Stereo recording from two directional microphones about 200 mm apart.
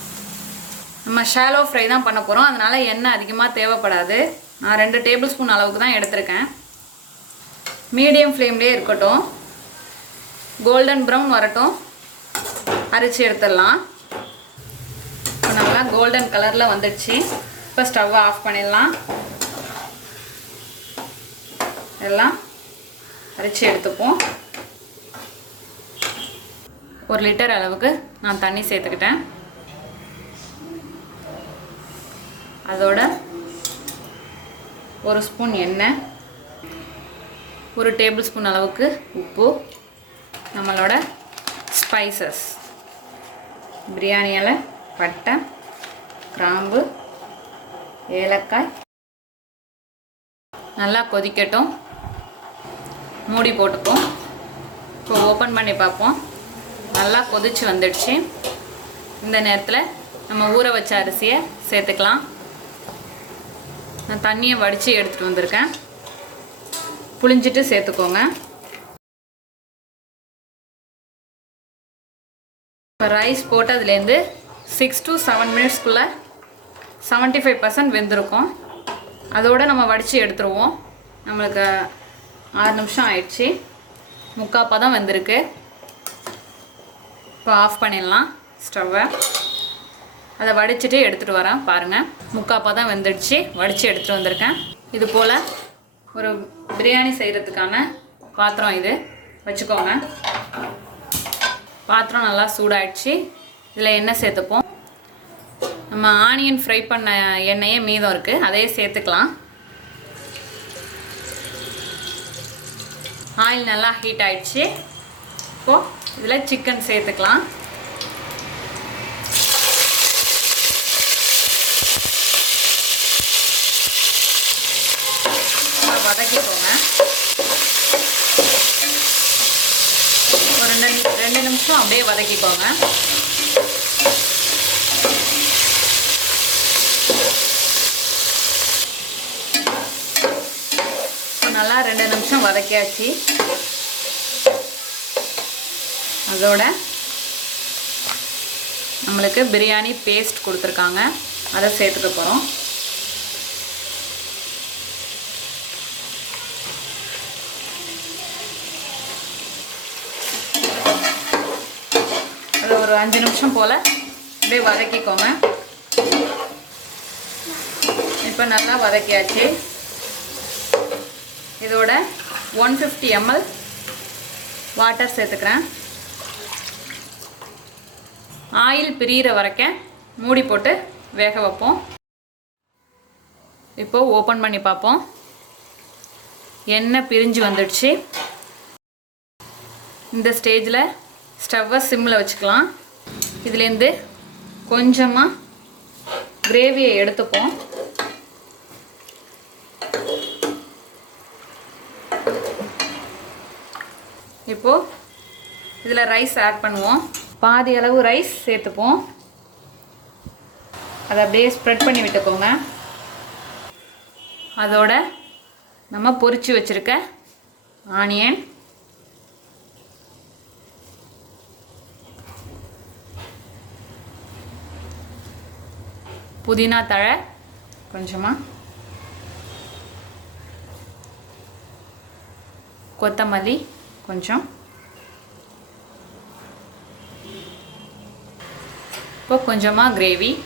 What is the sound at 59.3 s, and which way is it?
A woman's voice, 60° right (ahead or behind).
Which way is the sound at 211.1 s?
40° right (ahead or behind).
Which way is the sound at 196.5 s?
50° right (ahead or behind).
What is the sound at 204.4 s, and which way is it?
Frying, 65° right (ahead or behind).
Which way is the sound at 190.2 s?
60° right (ahead or behind).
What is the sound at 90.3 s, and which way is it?
A woman's voice, 60° right (ahead or behind).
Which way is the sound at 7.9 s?
60° right (ahead or behind).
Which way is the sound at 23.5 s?
45° right (ahead or behind).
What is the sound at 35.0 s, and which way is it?
A woman's voice, 45° right (ahead or behind).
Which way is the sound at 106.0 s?
60° right (ahead or behind).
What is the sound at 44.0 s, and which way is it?
Speech, 45° right (ahead or behind).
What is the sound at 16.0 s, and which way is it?
Speech, 50° right (ahead or behind).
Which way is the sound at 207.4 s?
50° right (ahead or behind).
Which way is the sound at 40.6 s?
50° right (ahead or behind).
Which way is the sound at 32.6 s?
65° right (ahead or behind).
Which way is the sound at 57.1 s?
60° right (ahead or behind).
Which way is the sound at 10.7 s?
65° right (ahead or behind).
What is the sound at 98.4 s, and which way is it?
A woman's voice, 60° right (ahead or behind).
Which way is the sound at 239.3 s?
60° right (ahead or behind).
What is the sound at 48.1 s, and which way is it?
Speech, 40° right (ahead or behind).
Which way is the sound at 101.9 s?
60° right (ahead or behind).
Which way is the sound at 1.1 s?
60° right (ahead or behind).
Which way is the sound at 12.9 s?
60° right (ahead or behind).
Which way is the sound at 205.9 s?
60° right (ahead or behind).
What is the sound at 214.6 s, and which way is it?
A woman's voice, 60° right (ahead or behind).